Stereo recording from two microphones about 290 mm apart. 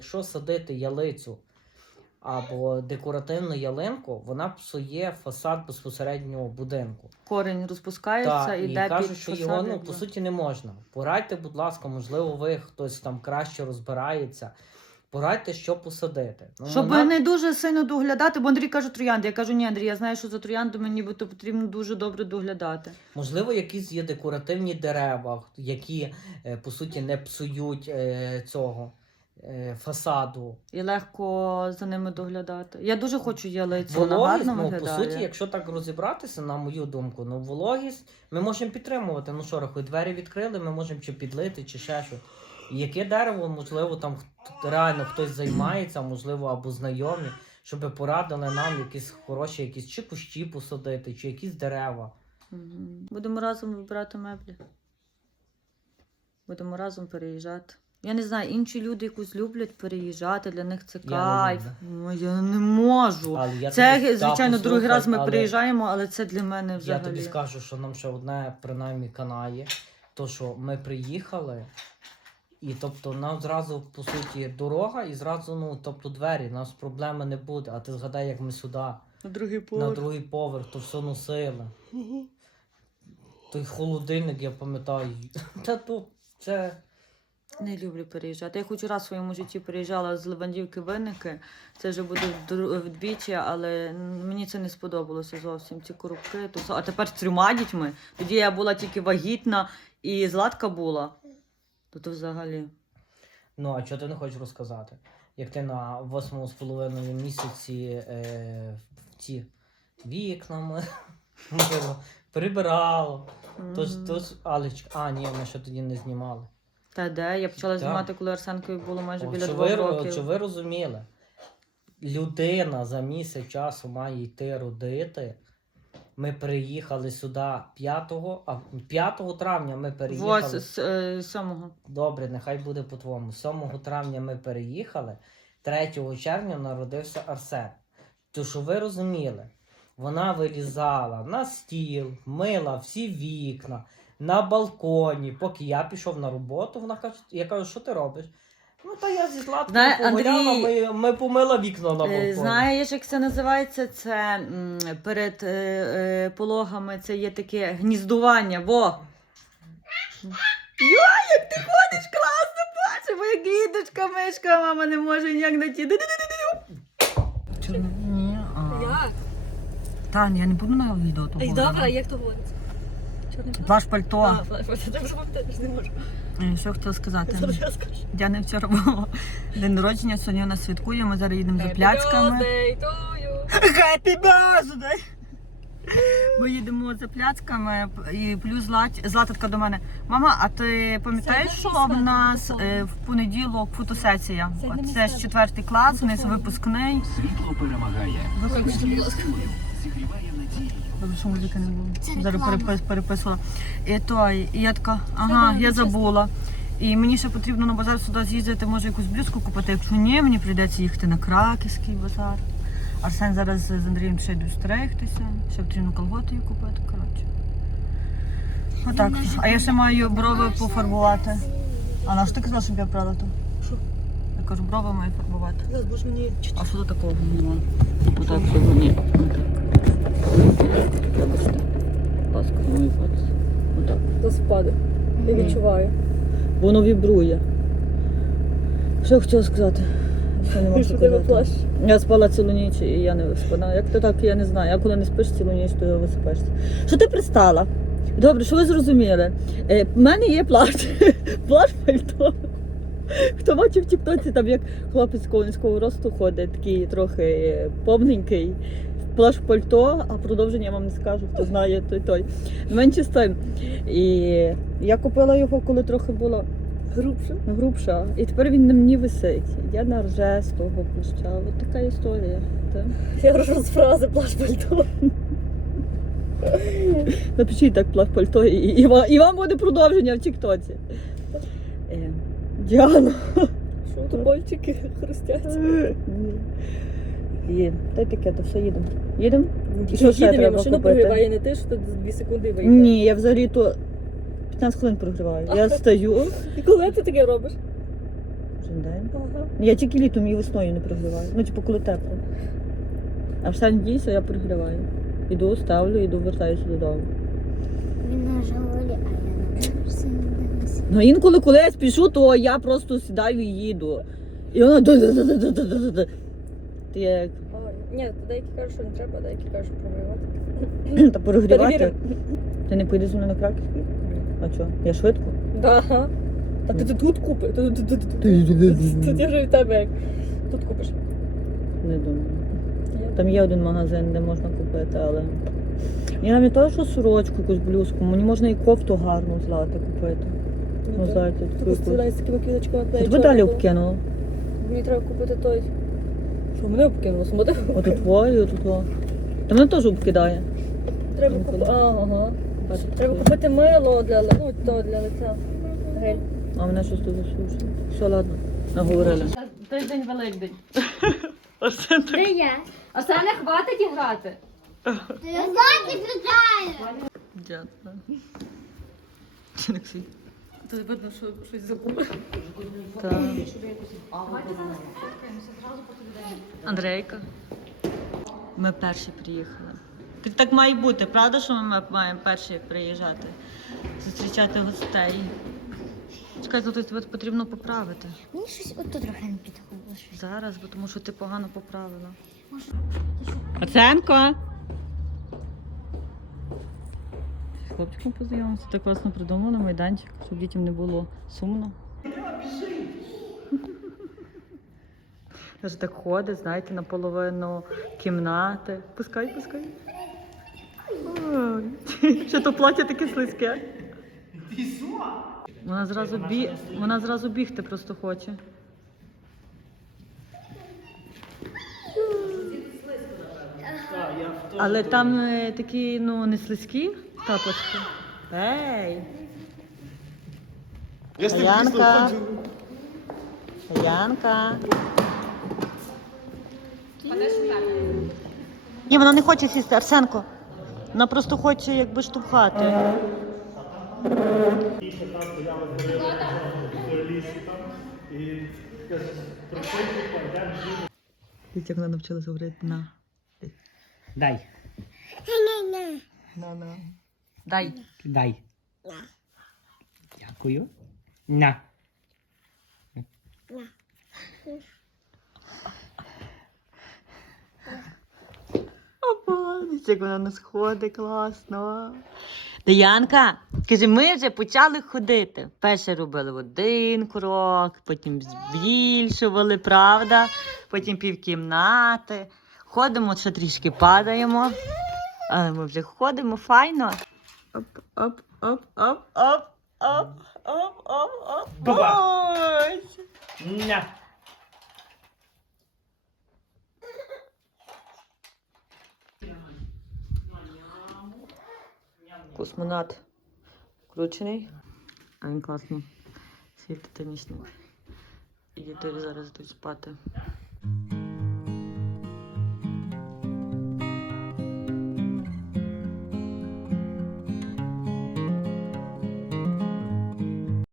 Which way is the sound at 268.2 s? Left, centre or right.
Centre.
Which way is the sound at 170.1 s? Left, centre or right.
Centre.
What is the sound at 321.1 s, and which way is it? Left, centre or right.
Speech, centre.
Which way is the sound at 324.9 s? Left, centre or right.
Centre.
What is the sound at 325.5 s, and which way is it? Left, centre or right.
Speech, right.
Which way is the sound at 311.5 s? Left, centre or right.
Centre.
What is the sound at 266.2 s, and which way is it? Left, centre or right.
Speech, centre.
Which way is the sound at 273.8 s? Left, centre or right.
Right.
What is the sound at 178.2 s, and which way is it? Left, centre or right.
Speech, centre.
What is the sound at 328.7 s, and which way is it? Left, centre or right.
Speech, right.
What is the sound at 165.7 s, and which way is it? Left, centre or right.
Speech, centre.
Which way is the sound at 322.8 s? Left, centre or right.
Centre.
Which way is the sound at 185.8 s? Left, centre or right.
Centre.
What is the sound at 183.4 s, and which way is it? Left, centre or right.
Speech, centre.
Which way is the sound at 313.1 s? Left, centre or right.
Centre.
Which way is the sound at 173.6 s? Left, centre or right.
Centre.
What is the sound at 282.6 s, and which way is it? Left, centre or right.
Speech, centre.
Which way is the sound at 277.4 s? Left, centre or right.
Centre.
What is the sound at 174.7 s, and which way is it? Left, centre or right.
Speech, right.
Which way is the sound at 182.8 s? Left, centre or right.
Right.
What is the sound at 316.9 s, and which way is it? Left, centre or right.
Speech, centre.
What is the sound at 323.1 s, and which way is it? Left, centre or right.
Speech, centre.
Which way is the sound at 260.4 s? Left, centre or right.
Centre.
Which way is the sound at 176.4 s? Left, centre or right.
Centre.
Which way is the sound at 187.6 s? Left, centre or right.
Centre.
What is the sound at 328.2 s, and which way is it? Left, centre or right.
Speech, centre.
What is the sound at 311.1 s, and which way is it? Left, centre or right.
Speech, centre.